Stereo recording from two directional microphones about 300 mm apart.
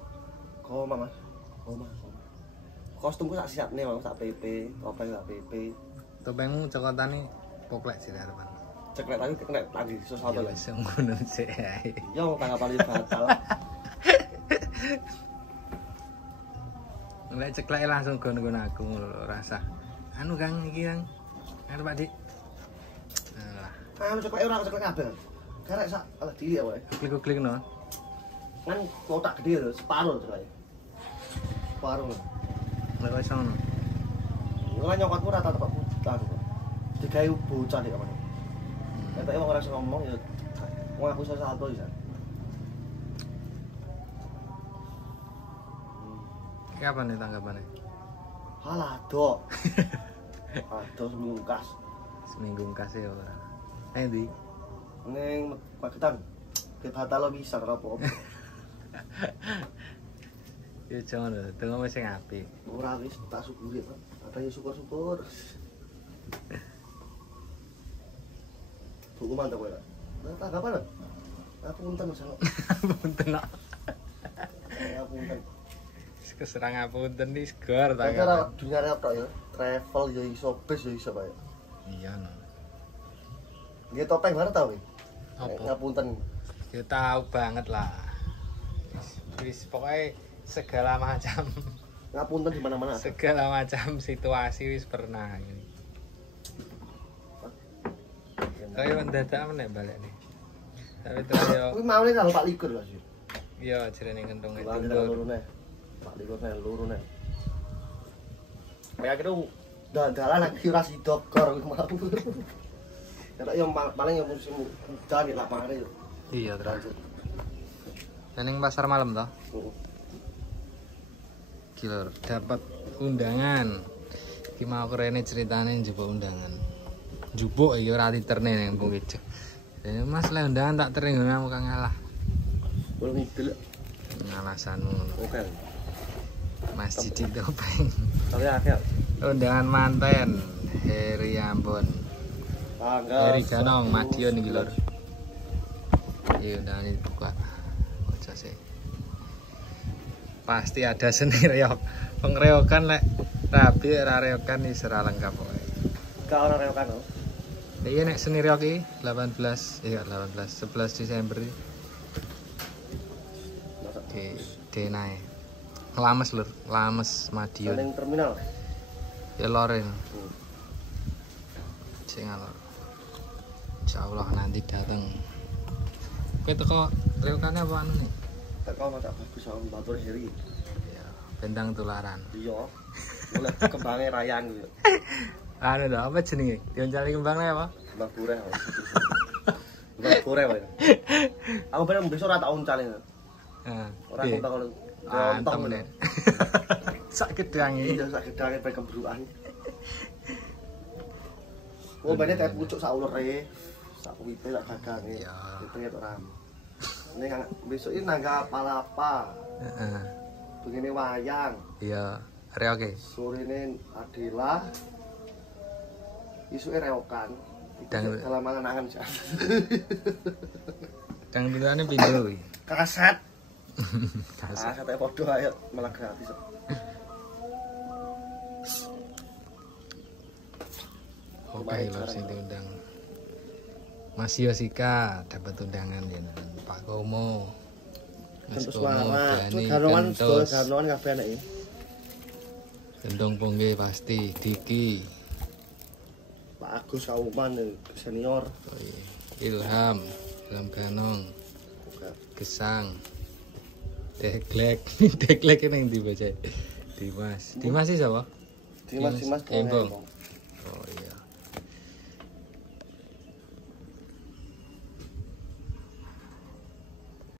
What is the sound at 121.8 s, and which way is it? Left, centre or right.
Speech, centre.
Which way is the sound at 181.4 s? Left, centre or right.
Centre.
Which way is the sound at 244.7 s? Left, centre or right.
Centre.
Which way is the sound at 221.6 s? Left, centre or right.
Centre.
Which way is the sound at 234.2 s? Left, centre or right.
Centre.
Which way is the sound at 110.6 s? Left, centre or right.
Centre.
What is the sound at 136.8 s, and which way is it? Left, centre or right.
A man's voice, centre.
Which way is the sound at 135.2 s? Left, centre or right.
Centre.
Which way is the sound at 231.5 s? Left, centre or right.
Centre.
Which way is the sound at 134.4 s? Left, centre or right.
Centre.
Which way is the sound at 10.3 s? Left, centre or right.
Centre.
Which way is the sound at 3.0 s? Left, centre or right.
Centre.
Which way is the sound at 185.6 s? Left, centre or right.
Centre.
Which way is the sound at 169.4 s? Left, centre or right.
Centre.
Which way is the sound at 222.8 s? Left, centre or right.
Centre.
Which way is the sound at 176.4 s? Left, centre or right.
Right.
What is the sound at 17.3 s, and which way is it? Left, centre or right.
A man's voice, centre.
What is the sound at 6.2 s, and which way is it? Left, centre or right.
Speech, centre.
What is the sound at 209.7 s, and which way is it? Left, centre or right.
Speech, centre.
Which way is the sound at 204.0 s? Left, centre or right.
Centre.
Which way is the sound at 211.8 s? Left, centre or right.
Centre.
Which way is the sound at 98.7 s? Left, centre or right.
Centre.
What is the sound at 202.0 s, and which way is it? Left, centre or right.
Speech, centre.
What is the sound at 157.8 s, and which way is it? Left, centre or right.
A man's voice, centre.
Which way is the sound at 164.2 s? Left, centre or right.
Centre.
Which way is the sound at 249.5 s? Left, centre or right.
Centre.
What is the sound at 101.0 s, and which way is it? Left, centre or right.
Speech, centre.